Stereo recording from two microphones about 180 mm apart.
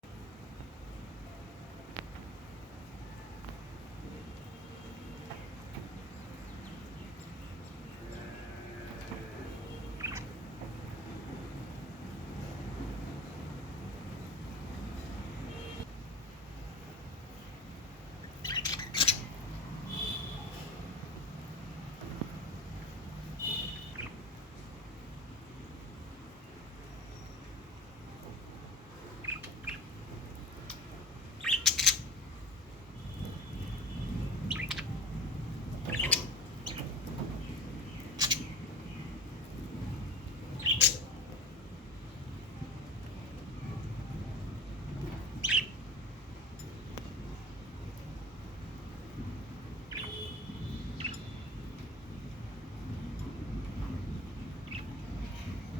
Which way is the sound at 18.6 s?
20° left (ahead or behind).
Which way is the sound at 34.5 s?
5° right (ahead or behind).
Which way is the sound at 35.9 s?
10° left (ahead or behind).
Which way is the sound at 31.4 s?
Centre (ahead or behind).